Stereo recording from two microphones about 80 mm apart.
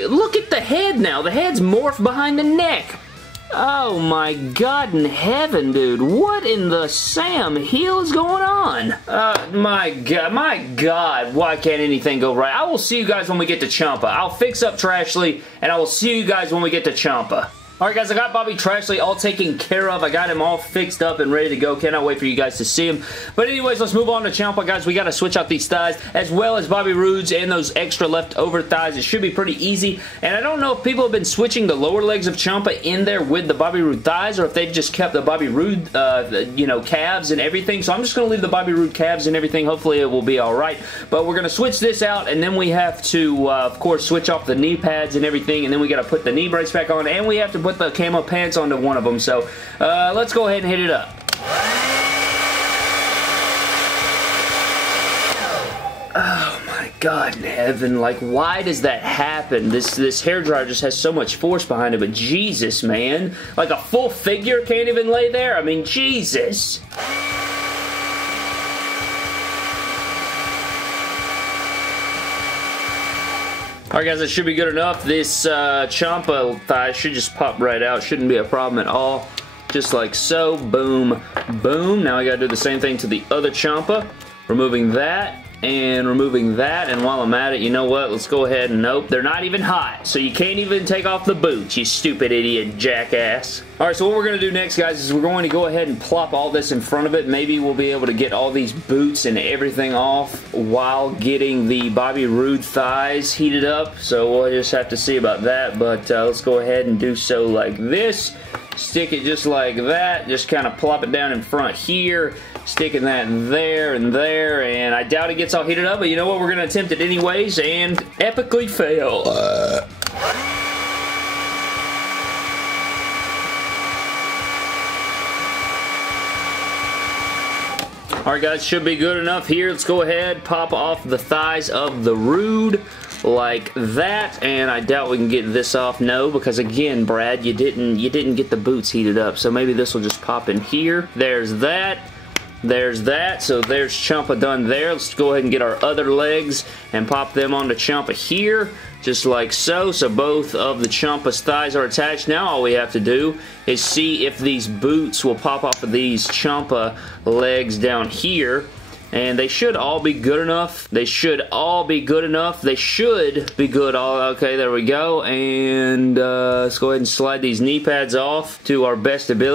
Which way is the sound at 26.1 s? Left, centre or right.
Left.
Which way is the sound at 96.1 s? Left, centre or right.
Left.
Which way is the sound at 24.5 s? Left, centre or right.
Centre.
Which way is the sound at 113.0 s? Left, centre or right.
Left.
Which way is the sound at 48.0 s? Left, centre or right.
Centre.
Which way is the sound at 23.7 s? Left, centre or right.
Left.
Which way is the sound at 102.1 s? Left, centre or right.
Centre.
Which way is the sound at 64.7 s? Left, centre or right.
Centre.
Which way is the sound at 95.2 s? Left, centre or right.
Left.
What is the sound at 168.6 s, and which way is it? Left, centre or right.
Speech, centre.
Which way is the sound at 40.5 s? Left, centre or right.
Left.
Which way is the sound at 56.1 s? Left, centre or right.
Left.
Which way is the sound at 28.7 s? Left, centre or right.
Left.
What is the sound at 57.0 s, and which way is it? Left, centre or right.
Speech, centre.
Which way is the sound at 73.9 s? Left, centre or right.
Centre.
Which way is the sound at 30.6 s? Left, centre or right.
Centre.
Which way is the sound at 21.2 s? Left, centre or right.
Centre.